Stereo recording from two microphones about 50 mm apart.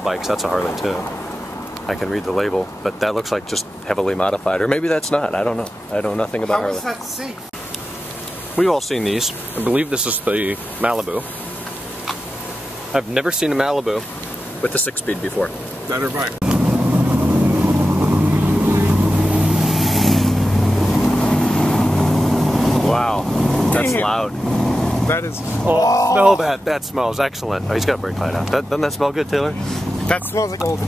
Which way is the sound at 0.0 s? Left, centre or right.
Centre.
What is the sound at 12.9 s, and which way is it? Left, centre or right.
Speech, centre.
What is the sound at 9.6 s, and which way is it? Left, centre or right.
Speech, right.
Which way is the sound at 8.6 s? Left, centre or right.
Centre.